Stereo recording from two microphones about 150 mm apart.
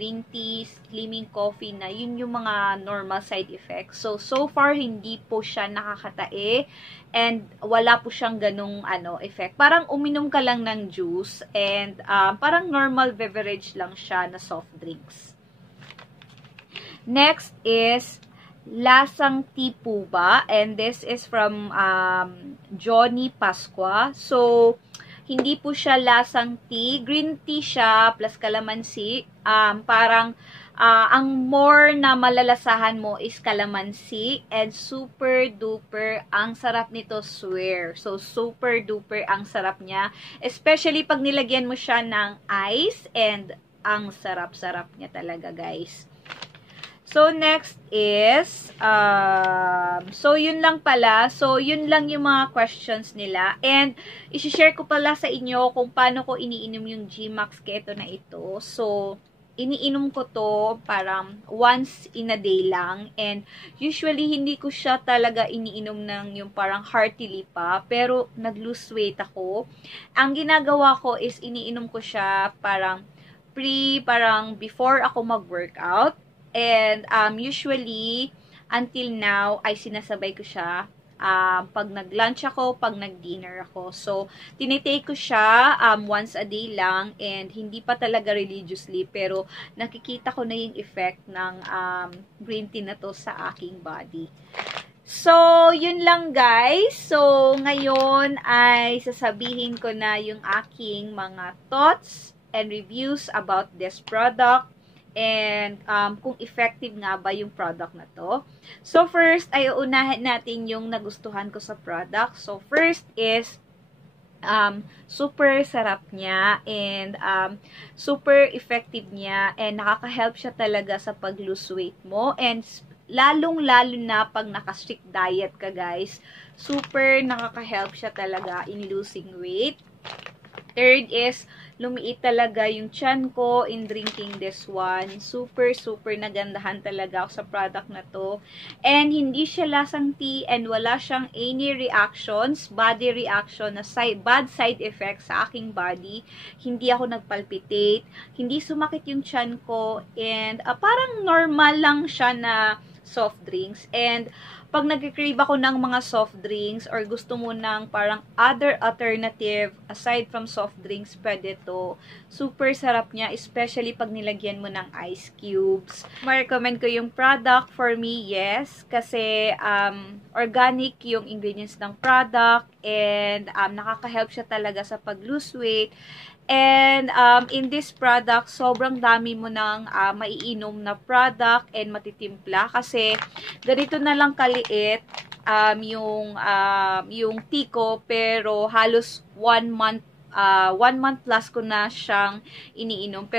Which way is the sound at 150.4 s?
5° right (ahead or behind).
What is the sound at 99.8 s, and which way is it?
A woman's voice, 5° right (ahead or behind).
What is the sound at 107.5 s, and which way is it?
A woman's voice, 5° right (ahead or behind).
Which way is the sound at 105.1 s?
5° right (ahead or behind).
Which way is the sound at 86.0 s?
Centre (ahead or behind).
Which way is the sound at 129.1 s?
5° right (ahead or behind).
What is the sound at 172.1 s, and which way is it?
Speech, centre (ahead or behind).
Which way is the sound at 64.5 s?
5° right (ahead or behind).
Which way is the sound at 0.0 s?
5° right (ahead or behind).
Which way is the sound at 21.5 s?
10° right (ahead or behind).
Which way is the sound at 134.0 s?
20° left (ahead or behind).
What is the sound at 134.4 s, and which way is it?
A woman's voice, 5° right (ahead or behind).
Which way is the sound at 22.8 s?
10° right (ahead or behind).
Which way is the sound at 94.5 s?
10° right (ahead or behind).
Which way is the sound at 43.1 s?
5° right (ahead or behind).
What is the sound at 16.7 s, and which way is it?
Speech, 10° right (ahead or behind).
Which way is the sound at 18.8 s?
10° right (ahead or behind).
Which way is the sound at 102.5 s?
5° right (ahead or behind).